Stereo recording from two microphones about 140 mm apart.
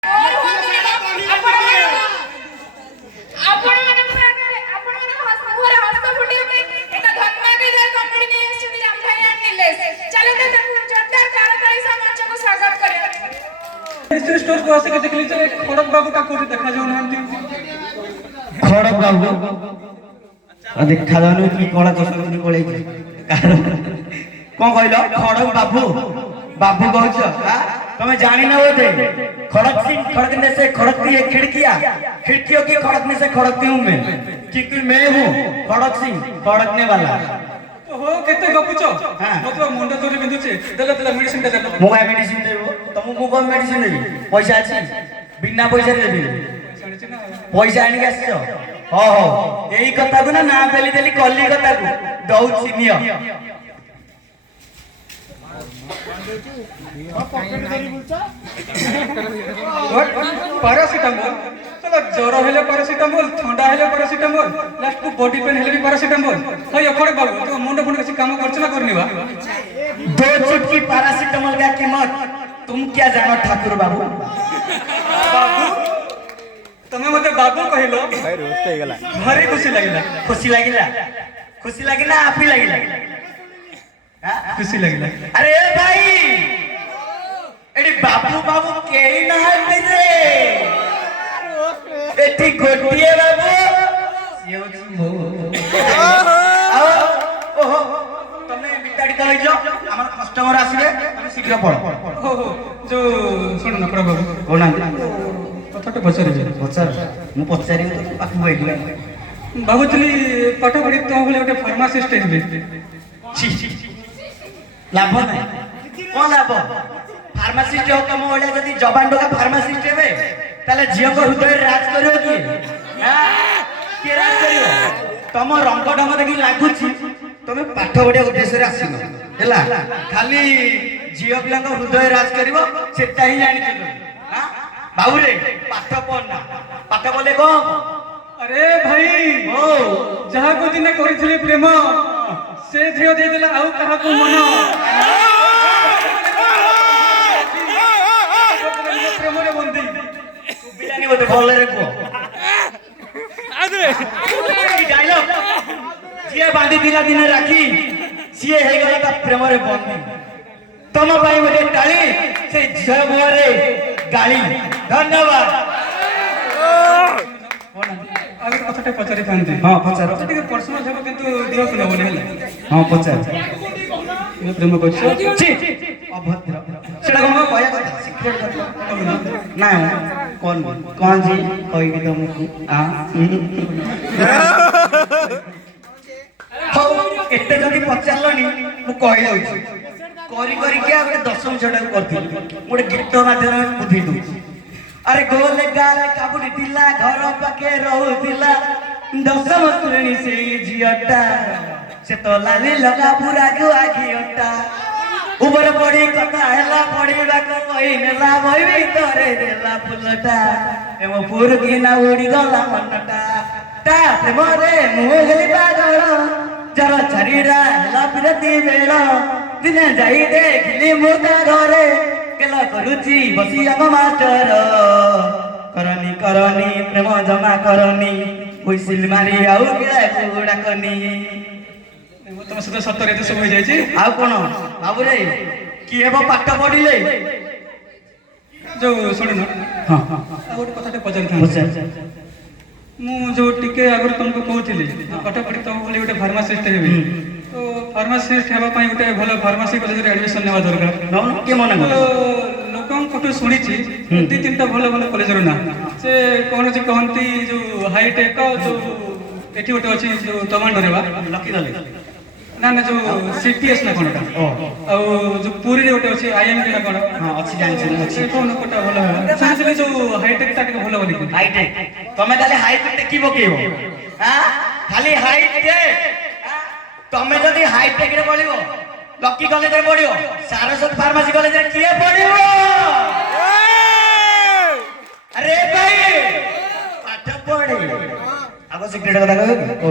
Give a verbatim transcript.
store को आसे देखली जे खड़क बाबू का कोठी देखा जाउ नांती खड़क बाबू आ देखा जाउ कि कोला चश्मा नि पळै कोन कहलो खड़क बाबू बाबू कहछ हां तमे जानि न होते खड़क सिंह खड़कने से खड़कती है खिड़कियां खिड़कियों की खड़कने से खड़कती हूं मैं क्योंकि मैं हूं खड़क सिंह खड़कने वाला हो केते गपुचो हां मतलब मुंडा जोरे बिंदुचे देला देला मेडिसिन दे मो का मेडिसिन देबो तुम मु को मेडिसिन देबी पैसा अछि बिना पैसा देबी पैसा आनी आछो हो हो एही कथा को ना ना पेली देली कल्ली कथा को दउ चिनियो पॉकेट धरी बुलचा पैरासिटामोल चला ज्वर हेले पैरासिटामोल ठंडा हेले पैरासिटामोल लास्ट को बॉडी पेन हेले भी पैरासिटामोल हय खड़क बाबू तो मुंड फुंड किसी काम करछ ना करनी बा दो चुटकी पैरासिटामोल का कीमत तुम क्या जानो ठाकुर बाबू बाबू तमे मते बाबू कहिलो भाई रोस्ट हे गेला भारी खुशी लागिला खुशी लागिला खुशी लागिला आपी लागिला हां खुशी लागिला अरे भाई एडी बाबू बाबू केही ना है रे एठी गोटिए बाबू सियो मो ओहो तमे मिटाडी त लइजो हमर कस्टमर आसीबे तमे शीघ्र पड़ ओहो जो सुन न प्रभु कोना कथटे पछरे जे पछर मु पछारी तो पाखु आइला बाबूतली पाठ पढी तो बोले ओटे फार्मासिस्ट हेबे छी छी लाभ नै कोन लाभ फार्मासिस्ट हो तुम ओडा जदी जबान डोका फार्मासिस्ट हेबे ताले जियो को हृदय राज करियो कि हां के राज करियो तुम रंग ढंग देखि लागुची तुम पाठ पढिया उद्देश्य रे आसीनो हैला खाली जियो पिला को हृदय राज करिवो सेटा ही जानि छी हां बाबू रे पाठ पढना पाठ बोले को अरे भाई ओ जहा को दिने करिथले प्रेम से झियो दे देला आउ कहा को मन प्रेम रे बंदी बिलानी बोते बोले रे को आदरे डायलॉग जिए बांधी दिला दिने राखी सिए हे गला ता प्रेम रे बंदी तम भाई बोले टाली से झियो बोरे गाली धन्यवाद आगे कथटे पचारि थांते हां पचार तो ठीक पर्सनल हेबो किंतु दियो को नबो हेला हां पचार ये प्रेम करछ छी अभद्र सेटा कोन कहया कथा सिक्रेट कथा ना कोन कोन जी कहि के तुमको आ हो एते जदी पचारलनी मु कहि दउ छी करी करी के आगे दशम छडा करथि मोटे गीत माध्यम में बुद्धि दउ अरे गोले गाले काबुडी दिला घर पाके रहउतिला दशम श्रेणी से जियटा से तो लाली लगा पूरा गुआ घियटा ऊपर पड़ी कथा हैला पड़ीबा को कहिनेला भई भीतरे देला फुलटा एमो पुरकी ना उड़ी गला मनटा ता प्रेम रे मोहली पागल जरा छरीरा हैला पिरती बेला दिने जाई देखली मुर्दा घरे केला करूची बसी आम मास्टर करनी करनी प्रेम जमा करनी हुइसिल मारी आउ केला कुडा कनी तुम सदा सत्तर एते सब हो जाई छी आ कोन बाबू रे की हेबो पाठ पढिले जो सुनि न हां हां आ गोटे कथाटे पचार था मु जो टिके आगर तुमको कहउथिली पाठ पढि तो बोले गोटे फार्मासिस्ट हेबी तो फार्मासिस्ट हेबा पई गोटे भलो फार्मेसी कॉलेज रे एडमिशन नेवा दरकार न के मन लोकन कोठो सुनि छी दी तीनटा भलो भलो कॉलेज रो ना से कोन जे कहंती जो हाईटेक जो एठी गोटे अछि जो तमांडो रेबा लकी दले ना ना जो सीटीएस ना कोनटा ओ आ जो पूरी रे गोटे अछि आईएमटी ना कोन हां अछि जानि छी अछि कोन कोटा भलो है साथे जो हाईटेक ता के भलो बोली हाईटेक तमे खाली हाईटेक टेकी बकेबो हां खाली हाईटेक तमे जदी हाईटेक रे पढिबो लकी कॉलेज रे पढिबो सारस्वत फार्मेसी कॉलेज रे किए पढिबो अरे भाई पाठ पढे आगो सिक्रेट कथा कहबो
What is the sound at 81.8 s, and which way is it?
A man's voice, 25° right (ahead or behind).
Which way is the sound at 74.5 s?
20° right (ahead or behind).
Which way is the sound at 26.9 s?
30° right (ahead or behind).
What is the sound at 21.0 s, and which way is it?
Speech, 30° right (ahead or behind).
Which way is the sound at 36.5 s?
30° right (ahead or behind).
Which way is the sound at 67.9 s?
25° right (ahead or behind).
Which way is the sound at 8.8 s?
40° right (ahead or behind).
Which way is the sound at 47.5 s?
25° right (ahead or behind).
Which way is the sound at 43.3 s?
30° right (ahead or behind).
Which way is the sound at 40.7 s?
20° right (ahead or behind).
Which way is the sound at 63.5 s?
5° right (ahead or behind).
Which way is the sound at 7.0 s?
45° right (ahead or behind).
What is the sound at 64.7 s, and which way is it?
A man's voice, 25° right (ahead or behind).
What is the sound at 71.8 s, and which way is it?
A man's voice, 30° right (ahead or behind).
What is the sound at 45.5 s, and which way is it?
A man's voice, 30° right (ahead or behind).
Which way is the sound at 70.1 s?
30° right (ahead or behind).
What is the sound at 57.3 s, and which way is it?
Speech, 35° left (ahead or behind).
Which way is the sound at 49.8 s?
30° right (ahead or behind).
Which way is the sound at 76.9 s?
25° right (ahead or behind).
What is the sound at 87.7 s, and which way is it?
A man's voice, 30° right (ahead or behind).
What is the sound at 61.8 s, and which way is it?
A man's voice, 30° right (ahead or behind).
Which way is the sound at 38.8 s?
30° right (ahead or behind).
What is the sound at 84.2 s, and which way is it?
A man's voice, 25° right (ahead or behind).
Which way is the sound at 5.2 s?
30° right (ahead or behind).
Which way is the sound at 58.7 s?
20° right (ahead or behind).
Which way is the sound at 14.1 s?
35° right (ahead or behind).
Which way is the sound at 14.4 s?
10° right (ahead or behind).